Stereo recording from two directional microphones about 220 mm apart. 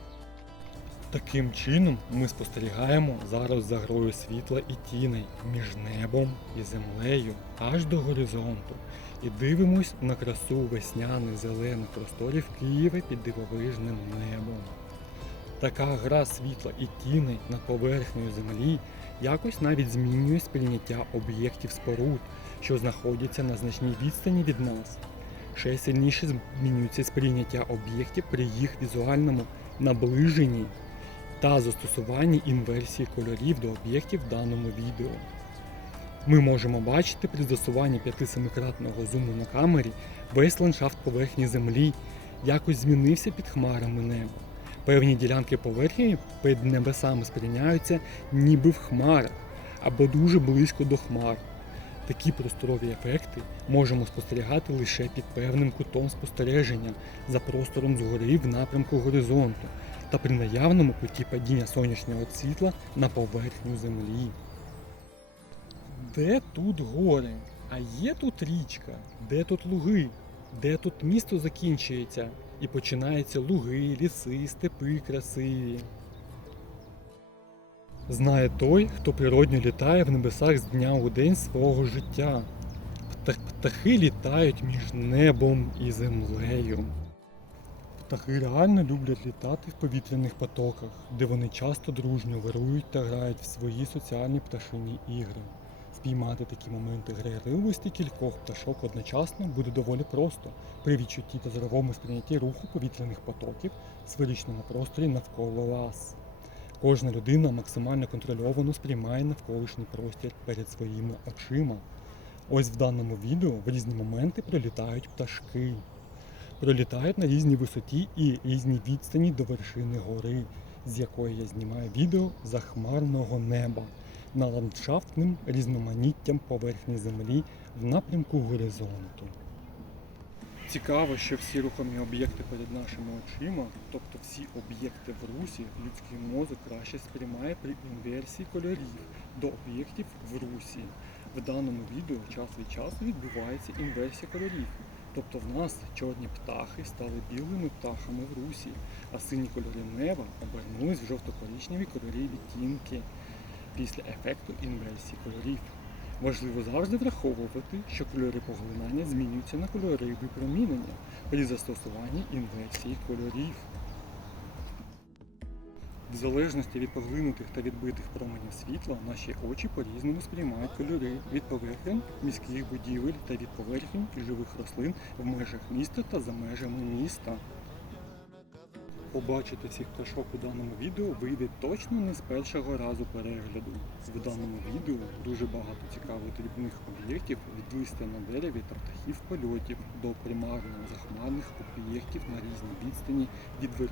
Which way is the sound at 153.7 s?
45° left (ahead or behind).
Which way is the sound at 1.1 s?
50° left (ahead or behind).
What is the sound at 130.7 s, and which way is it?
Speech, 50° left (ahead or behind).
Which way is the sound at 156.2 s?
50° left (ahead or behind).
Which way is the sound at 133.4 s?
50° left (ahead or behind).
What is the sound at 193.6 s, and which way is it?
Speech, 50° left (ahead or behind).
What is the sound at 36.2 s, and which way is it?
Speech, 50° left (ahead or behind).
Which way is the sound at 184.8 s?
50° left (ahead or behind).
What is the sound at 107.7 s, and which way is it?
Speech, 50° left (ahead or behind).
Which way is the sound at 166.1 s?
50° left (ahead or behind).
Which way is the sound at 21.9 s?
50° left (ahead or behind).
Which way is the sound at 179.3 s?
50° left (ahead or behind).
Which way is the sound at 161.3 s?
45° left (ahead or behind).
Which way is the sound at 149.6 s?
50° left (ahead or behind).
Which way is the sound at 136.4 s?
50° left (ahead or behind).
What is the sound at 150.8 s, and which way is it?
Speech, 50° left (ahead or behind).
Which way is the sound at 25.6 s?
50° left (ahead or behind).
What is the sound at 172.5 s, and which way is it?
Speech, 45° left (ahead or behind).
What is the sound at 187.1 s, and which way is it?
Speech, 50° left (ahead or behind).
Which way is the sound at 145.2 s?
50° left (ahead or behind).